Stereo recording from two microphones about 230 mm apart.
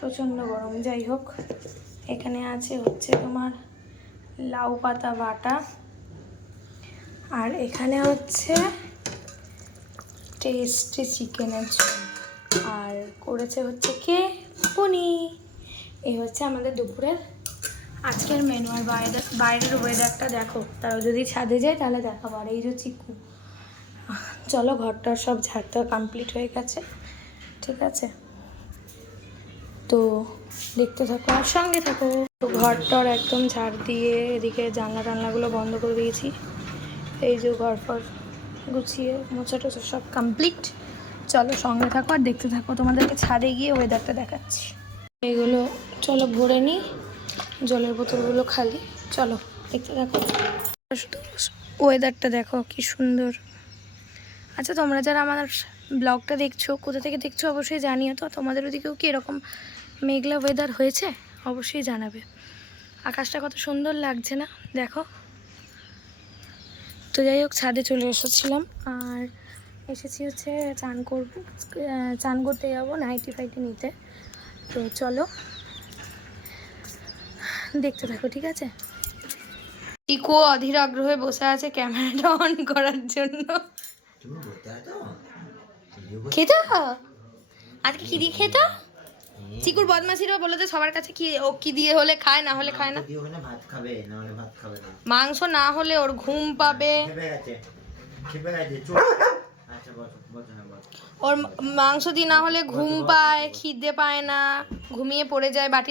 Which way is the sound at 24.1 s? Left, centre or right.
Centre.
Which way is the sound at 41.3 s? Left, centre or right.
Centre.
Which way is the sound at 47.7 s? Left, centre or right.
Centre.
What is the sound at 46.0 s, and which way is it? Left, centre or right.
A woman's voice, right.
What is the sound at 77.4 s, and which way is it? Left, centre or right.
Speech, centre.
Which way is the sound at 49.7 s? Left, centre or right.
Right.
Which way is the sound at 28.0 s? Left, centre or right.
Left.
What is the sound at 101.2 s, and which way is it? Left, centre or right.
Speech, right.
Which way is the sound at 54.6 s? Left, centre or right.
Centre.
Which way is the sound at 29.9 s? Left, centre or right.
Centre.